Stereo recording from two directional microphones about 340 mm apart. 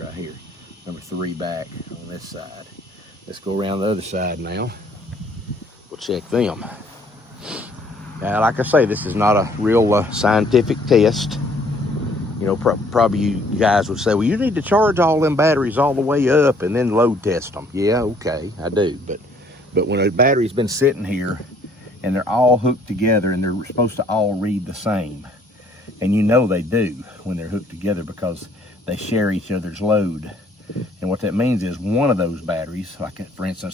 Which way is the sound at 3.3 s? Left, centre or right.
Centre.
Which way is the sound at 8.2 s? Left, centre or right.
Centre.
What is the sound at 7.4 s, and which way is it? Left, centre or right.
Vehicle, centre.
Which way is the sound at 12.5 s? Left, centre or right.
Centre.